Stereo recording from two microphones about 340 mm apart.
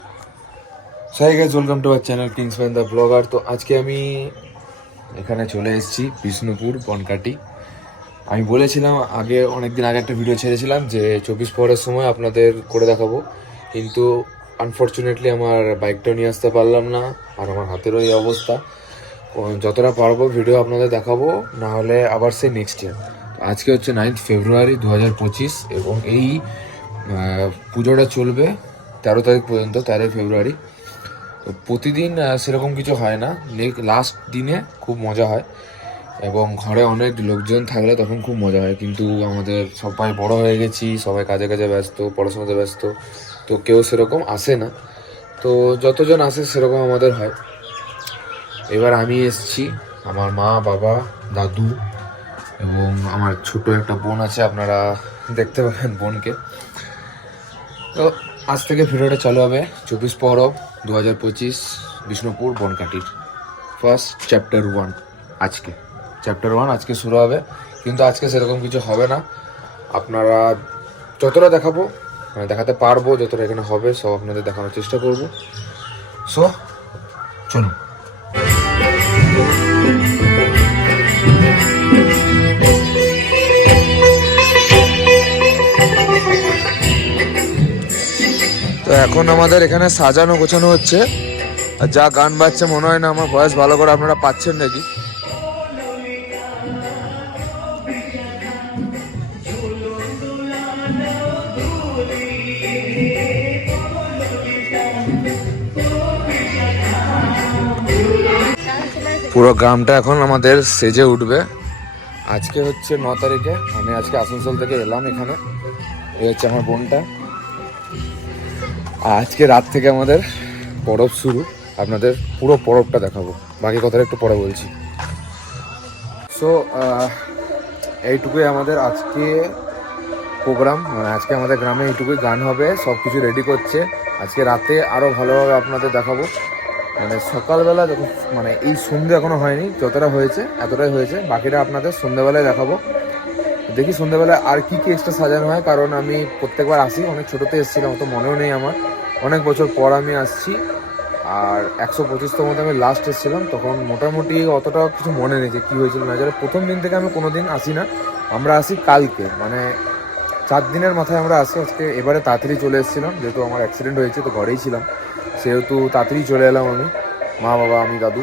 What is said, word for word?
Hi guys, welcome to our channel Kingsman the blogger. তো আজকে আমি এখানে চলে এসেছি বিষ্ণুপুর বনকাটি। আমি বলেছিলাম আগে অনেকদিন আগে একটা ভিডিও ছেড়েছিলাম যে চব্বিশ পরের সময় আপনাদের করে দেখাবো, কিন্তু আনফর্চুনেটলি আমার বাইকটাও নিয়ে আসতে পারলাম না, আর আমার হাতেরও এই অবস্থা। যতটা পারবো ভিডিও আপনাদের দেখাবো, না হলে আবার সে নেক্সট ইয়ার। আজকে হচ্ছে নাইন্থ ফেব্রুয়ারি দু হাজার পঁচিশ এবং এই পুজোটা চলবে তেরো তারিখ পর্যন্ত, তেরোই ফেব্রুয়ারি। তো প্রতিদিন সেরকম কিছু হয় না, লাস্ট দিনে খুব মজা হয় এবং ঘরে অনেক লোকজন থাকলে তখন খুব মজা হয়। কিন্তু আমাদের সবাই বড় হয়ে গেছি, সবাই কাজে কাজে ব্যস্ত, পড়াশোনাতে ব্যস্ত, তো কেউ সেরকম আসে না। তো যতজন আসে সেরকম আমাদের হয়। এবার আমি এসেছি, আমার মা, বাবা, দাদু এবং আমার ছোট একটা বোন আছে, আপনারা দেখতে পাবেন বোনকে। তো আজ থেকে ভিডিওটা চালু হবে চব্বিশ পরব দু হাজার পঁচিশ বিষ্ণুপুর বনকাটির ফার্স্ট চ্যাপ্টার ওয়ান। আজকে চ্যাপ্টার ওয়ান আজকে শুরু হবে, কিন্তু আজকে সেরকম কিছু হবে না। আপনারা যতটা দেখাবো, মানে দেখাতে পারবো, যতটা এখানে হবে সব আপনাদের দেখানোর চেষ্টা করব। সো চলুন। তো এখন আমাদের এখানে সাজানো গোছানো হচ্ছে, আর যা গান বাজছে মনে হয় না আমার ভয়েস ভালো করে আপনারা পাচ্ছেন নাকি। পুরো গ্রামটা এখন আমাদের সেজে উঠবে। আজকে হচ্ছে ন তারিখে, আমি আজকে আসানসোল থেকে এলাম এখানে। এই হচ্ছে আমার বোনটা। আজকে রাত থেকে আমাদের পরব শুরু, আপনাদের পুরো পরবটা দেখাবো, বাকি কথাটা একটু পরে বলছি। সো এইটুকুই আমাদের আজকে প্রোগ্রাম, মানে আজকে আমাদের গ্রামে এইটুকুই গান হবে, সব কিছু রেডি করছে। আজকে রাতে আরও ভালোভাবে আপনাদের দেখাবো। মানে সকালবেলা যখন, মানে এই সন্ধ্যে এখনও হয়নি, যতটা হয়েছে এতটাই হয়েছে, বাকিটা আপনাদের সন্ধ্যেবেলায় দেখাবো। দেখি সন্ধ্যেবেলায় আর কী কী এক্সট্রা সাজানো হয়, কারণ আমি প্রত্যেকবার আসি, অনেক ছোটোতে এসেছিলাম, অত মনেও নেই আমার, অনেক বছর পর আমি আসছি। আর একশো পঁচিশতম মতো আমি লাস্ট এসেছিলাম, তখন মোটামুটি অতটা কিছু মনে নেই যে কী হয়েছিল না। যারা প্রথম দিন থেকে আমি কোনো দিন আসি না, আমরা আসি কালকে, মানে চার দিনের মাথায় আমরা আসি। আজকে এবারে তাড়াতাড়ি চলে এসেছিলাম, যেহেতু আমার অ্যাক্সিডেন্ট হয়েছে, তো ঘরেই ছিলাম, সেহেতু তাড়াতাড়ি চলে এলাম আমি, মা, বাবা, আমি, দাদু।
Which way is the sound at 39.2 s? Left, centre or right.
Centre.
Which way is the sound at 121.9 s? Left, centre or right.
Centre.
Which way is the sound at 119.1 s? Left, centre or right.
Centre.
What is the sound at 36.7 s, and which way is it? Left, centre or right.
Speech, centre.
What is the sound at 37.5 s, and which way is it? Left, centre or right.
Speech, right.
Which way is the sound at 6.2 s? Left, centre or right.
Right.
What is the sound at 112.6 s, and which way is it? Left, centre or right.
Speech, centre.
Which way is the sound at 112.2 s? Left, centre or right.
Left.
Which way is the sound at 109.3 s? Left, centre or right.
Centre.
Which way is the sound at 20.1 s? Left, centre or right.
Centre.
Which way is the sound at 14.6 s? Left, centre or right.
Centre.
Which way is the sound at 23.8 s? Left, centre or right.
Centre.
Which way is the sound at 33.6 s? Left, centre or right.
Centre.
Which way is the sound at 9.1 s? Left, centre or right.
Centre.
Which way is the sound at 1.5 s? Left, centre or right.
Centre.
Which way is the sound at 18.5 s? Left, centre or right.
Centre.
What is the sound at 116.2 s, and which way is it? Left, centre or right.
Speech, centre.